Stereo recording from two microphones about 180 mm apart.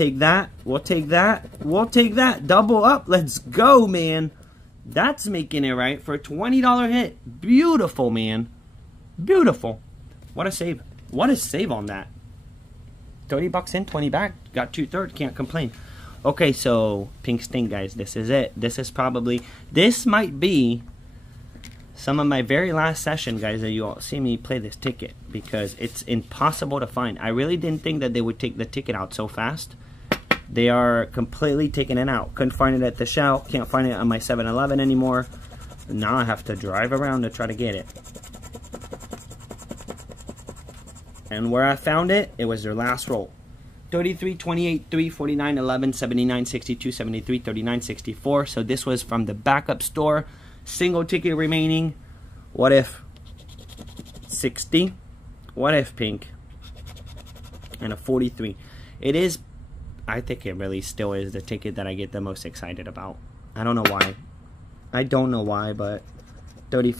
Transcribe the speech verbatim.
Take that. We'll take that. We'll take that. Double up. Let's go, man. That's making it right for a twenty dollar hit. Beautiful, man. Beautiful. What a save. What a save on that. thirty bucks in, twenty back. Got two-thirds. Can't complain. Okay, so Pink Sting, guys. This is it. This is probably... This might be some of my very last session, guys, that you all see me play this ticket. Because it's impossible to find. I really didn't think that they would take the ticket out so fast. They are completely taking it out. Couldn't find it at the Shell. Can't find it on my seven eleven anymore. Now I have to drive around to try to get it. And where I found it, it was their last roll. thirty-three, twenty-eight, three, forty-nine, eleven, seventy-nine, sixty-two, seventy-three, thirty-nine, sixty-four. So this was from the backup store. Single ticket remaining. What if sixty? What if pink? And a forty-three. It is... I think it really still is the ticket that I get the most excited about. I don't know why. I don't know why, but thirty-five.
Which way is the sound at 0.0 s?
15° left (ahead or behind).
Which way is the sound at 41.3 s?
15° left (ahead or behind).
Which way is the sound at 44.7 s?
5° right (ahead or behind).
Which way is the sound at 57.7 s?
10° left (ahead or behind).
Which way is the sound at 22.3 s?
Centre (ahead or behind).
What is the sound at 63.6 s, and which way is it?
Speech, 15° left (ahead or behind).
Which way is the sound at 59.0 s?
Centre (ahead or behind).